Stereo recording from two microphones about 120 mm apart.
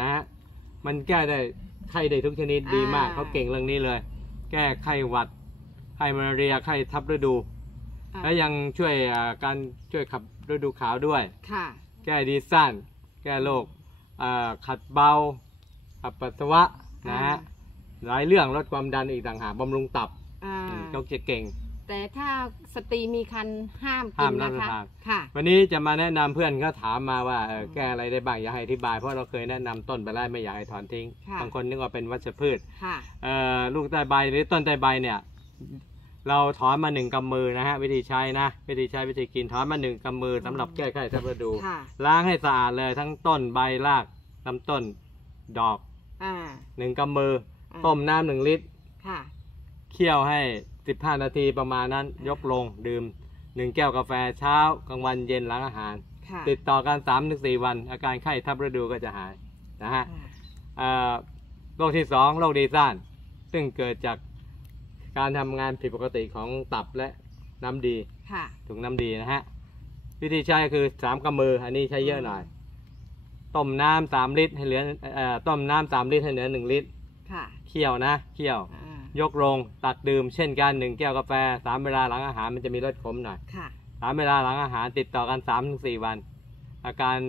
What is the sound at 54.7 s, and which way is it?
A man's voice, 5° right (ahead or behind).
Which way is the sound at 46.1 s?
10° right (ahead or behind).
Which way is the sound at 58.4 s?
40° left (ahead or behind).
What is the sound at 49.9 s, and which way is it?
A man's voice, 10° right (ahead or behind).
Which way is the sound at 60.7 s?
10° right (ahead or behind).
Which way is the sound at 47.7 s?
10° right (ahead or behind).